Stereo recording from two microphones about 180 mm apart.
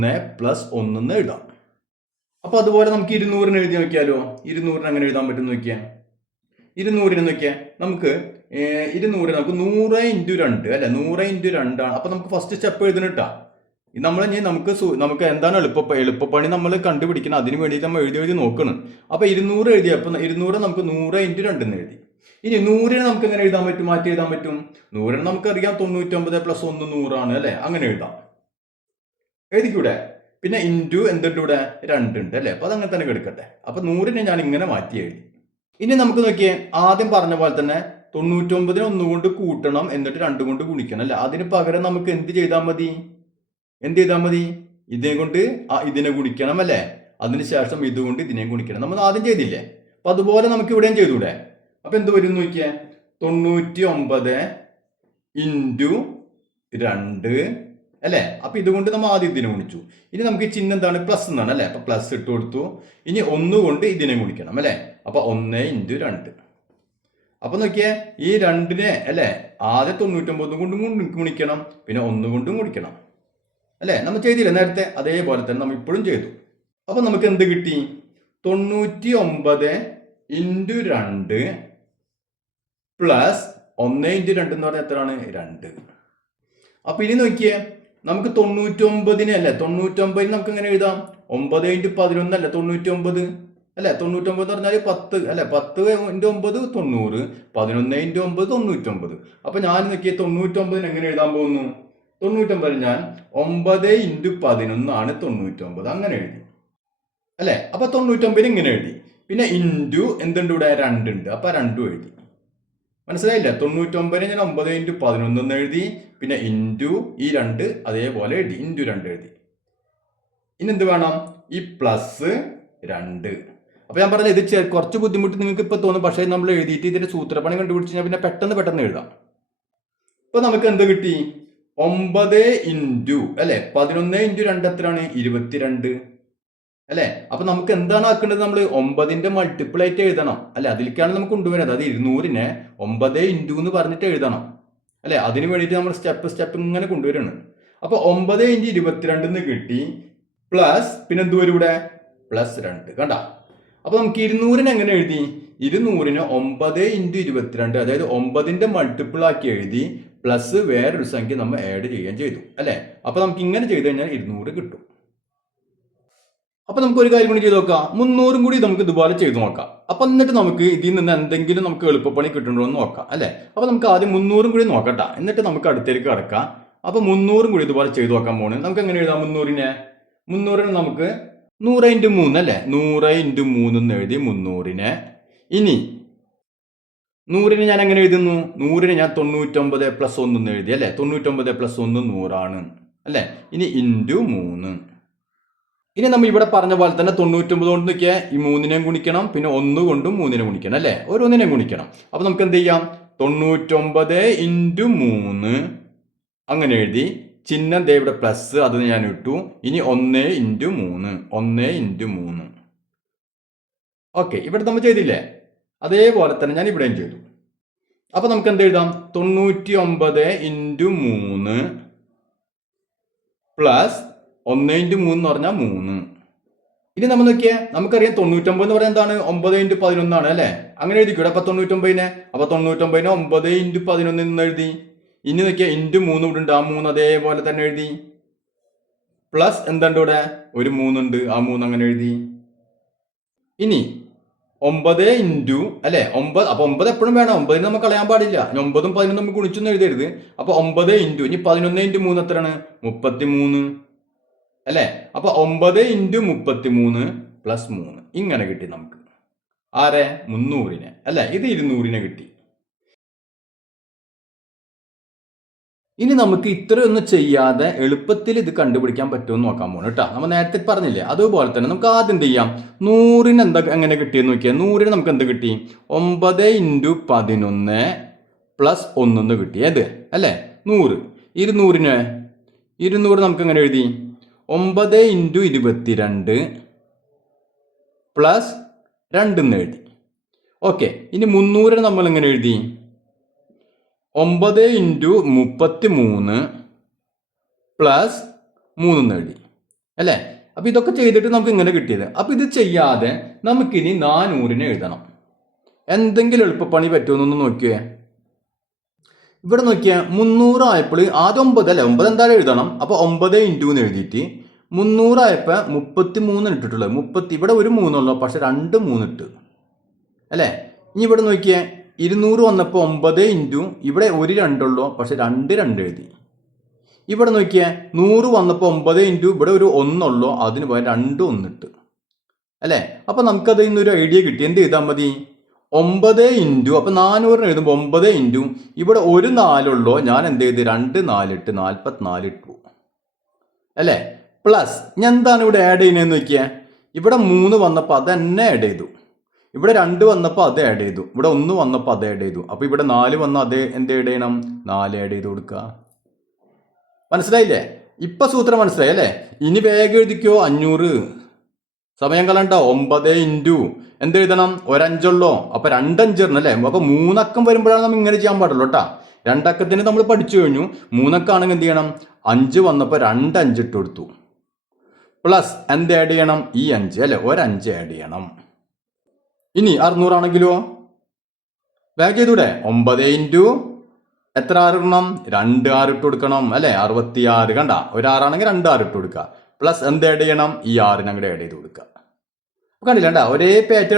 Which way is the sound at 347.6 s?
25° right (ahead or behind).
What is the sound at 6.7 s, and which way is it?
A man's voice, 55° right (ahead or behind).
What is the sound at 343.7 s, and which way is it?
A man's voice, 25° right (ahead or behind).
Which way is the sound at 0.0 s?
45° right (ahead or behind).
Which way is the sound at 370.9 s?
30° right (ahead or behind).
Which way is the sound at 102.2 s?
50° right (ahead or behind).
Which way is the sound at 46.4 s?
45° right (ahead or behind).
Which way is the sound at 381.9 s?
25° right (ahead or behind).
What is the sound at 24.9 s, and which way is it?
Speech, 50° right (ahead or behind).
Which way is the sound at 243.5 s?
35° right (ahead or behind).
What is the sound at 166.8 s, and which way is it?
A man's voice, 30° right (ahead or behind).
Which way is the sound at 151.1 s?
45° right (ahead or behind).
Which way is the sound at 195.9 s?
35° right (ahead or behind).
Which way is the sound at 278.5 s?
30° right (ahead or behind).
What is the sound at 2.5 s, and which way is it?
A man's voice, 50° right (ahead or behind).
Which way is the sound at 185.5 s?
40° right (ahead or behind).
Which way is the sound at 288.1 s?
30° right (ahead or behind).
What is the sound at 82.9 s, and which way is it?
Speech, 45° right (ahead or behind).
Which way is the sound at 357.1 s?
25° right (ahead or behind).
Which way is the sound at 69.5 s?
50° right (ahead or behind).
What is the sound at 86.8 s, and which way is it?
Speech, 50° right (ahead or behind).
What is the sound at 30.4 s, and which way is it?
Speech, 50° right (ahead or behind).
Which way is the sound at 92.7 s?
45° right (ahead or behind).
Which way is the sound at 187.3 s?
40° right (ahead or behind).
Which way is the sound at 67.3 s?
50° right (ahead or behind).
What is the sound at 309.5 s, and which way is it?
Speech, 25° right (ahead or behind).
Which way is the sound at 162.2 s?
35° right (ahead or behind).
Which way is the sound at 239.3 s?
40° right (ahead or behind).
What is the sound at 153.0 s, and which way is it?
A man's voice, 45° right (ahead or behind).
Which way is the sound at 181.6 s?
40° right (ahead or behind).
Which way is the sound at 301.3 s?
30° right (ahead or behind).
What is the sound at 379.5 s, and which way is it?
Speech, 30° right (ahead or behind).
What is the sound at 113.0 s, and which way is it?
A man's voice, 45° right (ahead or behind).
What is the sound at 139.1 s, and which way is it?
A man's voice, 35° right (ahead or behind).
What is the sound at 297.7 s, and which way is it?
A man's voice, 25° right (ahead or behind).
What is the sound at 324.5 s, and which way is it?
A man's voice, 25° right (ahead or behind).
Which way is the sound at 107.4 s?
45° right (ahead or behind).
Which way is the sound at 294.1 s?
30° right (ahead or behind).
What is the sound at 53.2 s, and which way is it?
A man's voice, 50° right (ahead or behind).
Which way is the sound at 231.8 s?
40° right (ahead or behind).